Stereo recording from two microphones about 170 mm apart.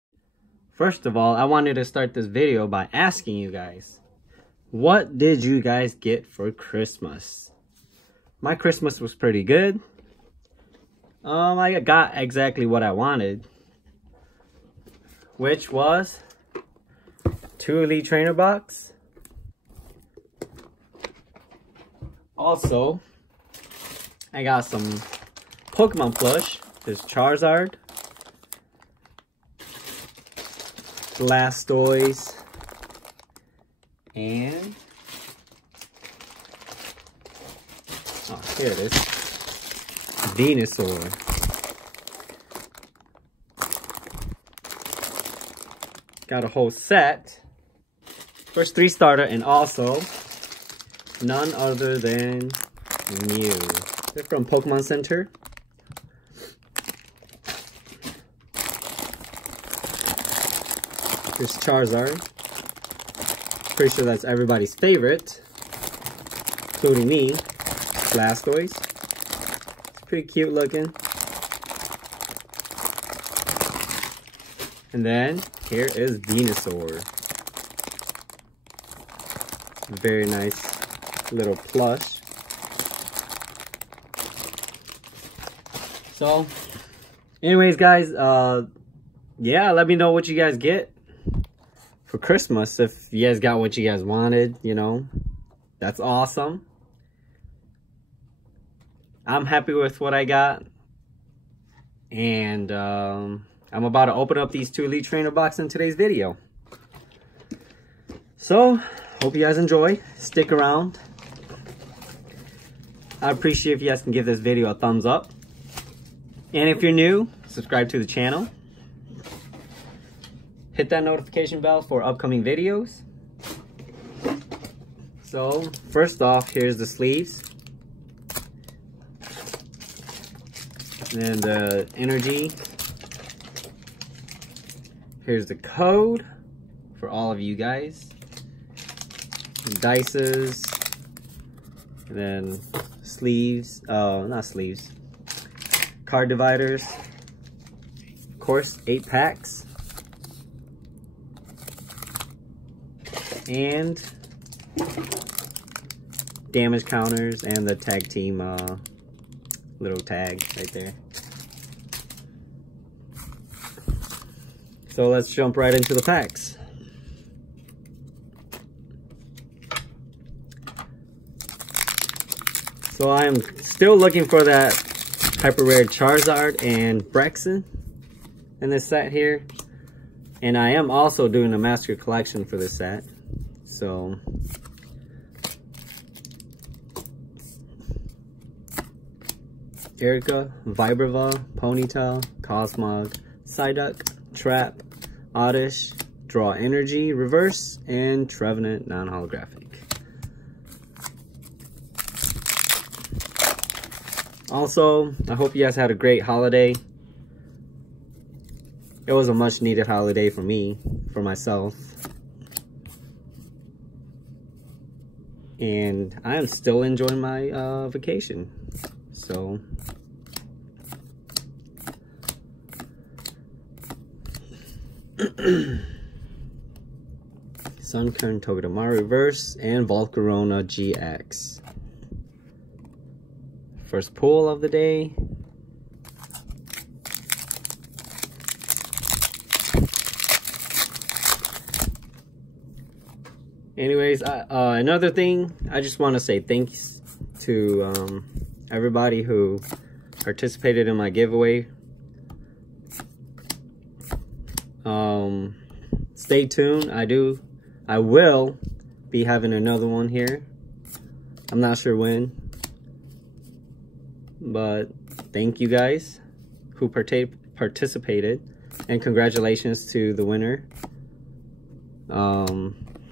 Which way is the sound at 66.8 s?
20° right (ahead or behind).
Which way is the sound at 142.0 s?
10° right (ahead or behind).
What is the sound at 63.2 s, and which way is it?
Speech, 5° right (ahead or behind).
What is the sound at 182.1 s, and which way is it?
Speech, 10° right (ahead or behind).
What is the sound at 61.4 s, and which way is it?
Speech, 20° right (ahead or behind).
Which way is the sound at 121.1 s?
25° left (ahead or behind).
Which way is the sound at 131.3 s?
15° right (ahead or behind).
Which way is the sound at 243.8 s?
10° right (ahead or behind).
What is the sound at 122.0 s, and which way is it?
Speech, 15° left (ahead or behind).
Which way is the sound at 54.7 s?
20° right (ahead or behind).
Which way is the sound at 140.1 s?
15° right (ahead or behind).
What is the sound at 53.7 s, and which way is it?
Crumpling, 5° right (ahead or behind).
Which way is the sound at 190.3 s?
20° right (ahead or behind).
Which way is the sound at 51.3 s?
15° right (ahead or behind).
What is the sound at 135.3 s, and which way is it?
Speech, 15° right (ahead or behind).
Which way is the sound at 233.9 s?
10° right (ahead or behind).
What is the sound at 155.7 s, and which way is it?
Crumpling, 20° right (ahead or behind).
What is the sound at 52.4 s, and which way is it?
Speech, 10° left (ahead or behind).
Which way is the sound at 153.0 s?
10° right (ahead or behind).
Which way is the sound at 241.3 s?
Centre (ahead or behind).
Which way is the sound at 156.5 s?
15° right (ahead or behind).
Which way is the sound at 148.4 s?
15° right (ahead or behind).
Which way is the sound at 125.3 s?
15° right (ahead or behind).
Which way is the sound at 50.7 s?
25° left (ahead or behind).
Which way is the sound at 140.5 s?
5° left (ahead or behind).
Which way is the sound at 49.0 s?
Centre (ahead or behind).